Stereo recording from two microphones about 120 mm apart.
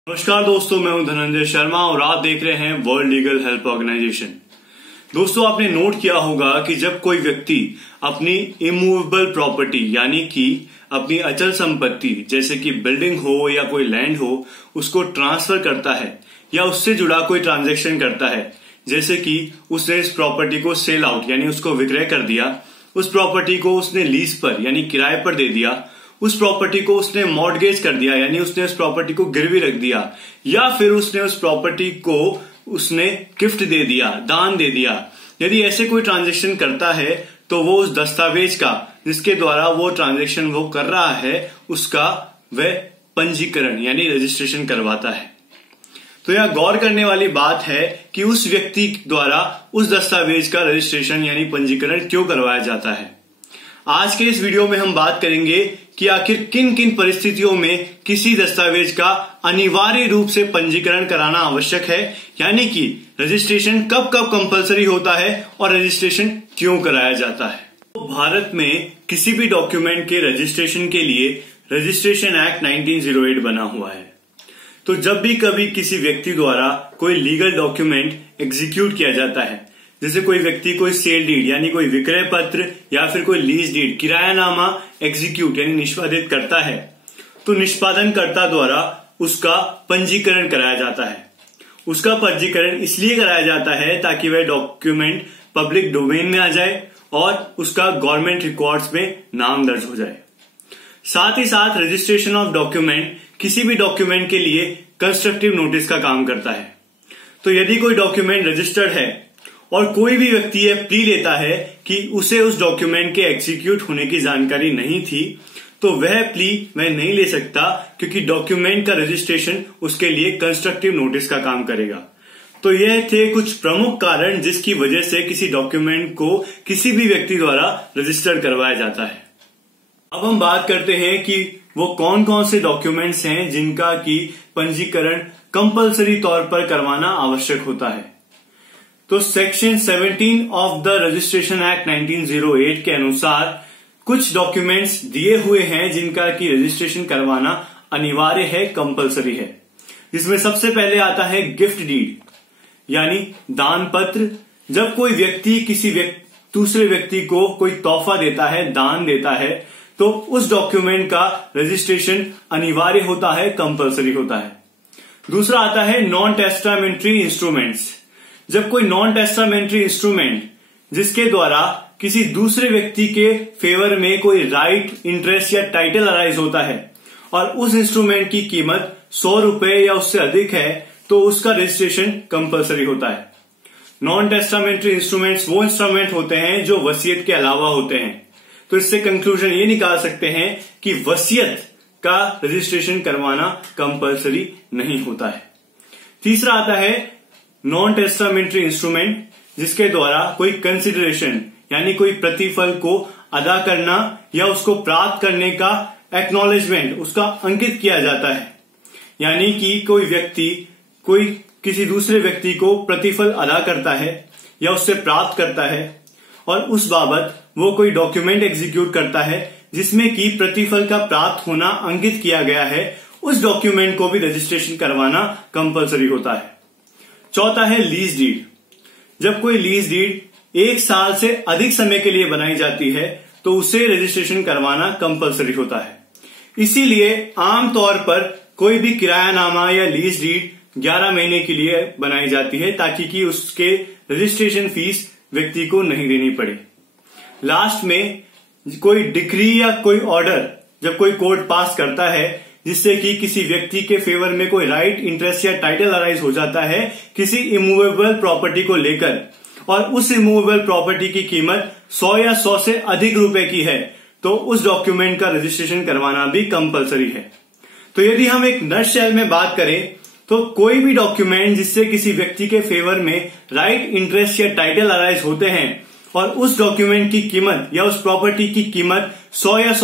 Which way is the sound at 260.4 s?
Centre (ahead or behind).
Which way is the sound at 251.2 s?
10° left (ahead or behind).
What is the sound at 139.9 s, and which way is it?
Speech, centre (ahead or behind).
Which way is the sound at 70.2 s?
10° right (ahead or behind).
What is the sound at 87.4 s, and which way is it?
Speech, 5° right (ahead or behind).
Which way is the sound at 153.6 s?
10° left (ahead or behind).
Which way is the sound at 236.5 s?
5° left (ahead or behind).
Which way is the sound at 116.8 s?
10° right (ahead or behind).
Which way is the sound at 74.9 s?
Centre (ahead or behind).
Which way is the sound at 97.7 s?
5° right (ahead or behind).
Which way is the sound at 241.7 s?
Centre (ahead or behind).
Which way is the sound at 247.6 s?
Centre (ahead or behind).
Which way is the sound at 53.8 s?
Centre (ahead or behind).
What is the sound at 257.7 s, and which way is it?
A man's voice, 5° left (ahead or behind).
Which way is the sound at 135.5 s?
10° left (ahead or behind).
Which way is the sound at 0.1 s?
5° right (ahead or behind).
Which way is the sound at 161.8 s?
10° left (ahead or behind).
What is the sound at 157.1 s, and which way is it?
Speech, 15° left (ahead or behind).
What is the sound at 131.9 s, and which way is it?
Speech, 10° left (ahead or behind).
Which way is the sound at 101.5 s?
5° right (ahead or behind).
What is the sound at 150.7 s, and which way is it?
Speech, 5° left (ahead or behind).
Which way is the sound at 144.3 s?
10° left (ahead or behind).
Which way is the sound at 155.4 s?
Centre (ahead or behind).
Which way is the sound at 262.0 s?
10° left (ahead or behind).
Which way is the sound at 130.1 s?
Centre (ahead or behind).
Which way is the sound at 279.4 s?
5° left (ahead or behind).